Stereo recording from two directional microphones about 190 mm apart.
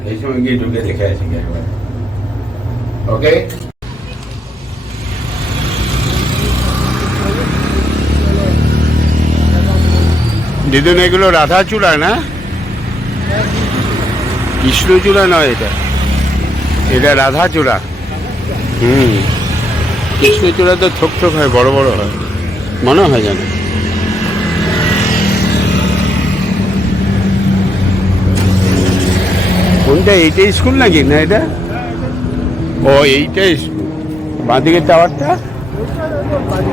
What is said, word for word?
এই সময় গিয়ে ঢুকে দেখে আসি একবার। ওকে, দিদুন এগুলো রাধা চূড়া না, কৃষ্ণ চূড়া নয়, এটা এটা রাধা চূড়া। হুম, কৃষ্ণ চূড়া তো থোক থোক হয়, বড় বড় হয় মনে হয় জানো। কোনটা, এইটা স্কুল নাকি না এটা? ও এইটা স্কুল, বাঁ দিকের টাওয়ারটা।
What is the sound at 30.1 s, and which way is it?
Speech, 15° left (ahead or behind).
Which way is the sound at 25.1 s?
55° left (ahead or behind).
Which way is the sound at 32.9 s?
Centre (ahead or behind).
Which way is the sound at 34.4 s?
10° left (ahead or behind).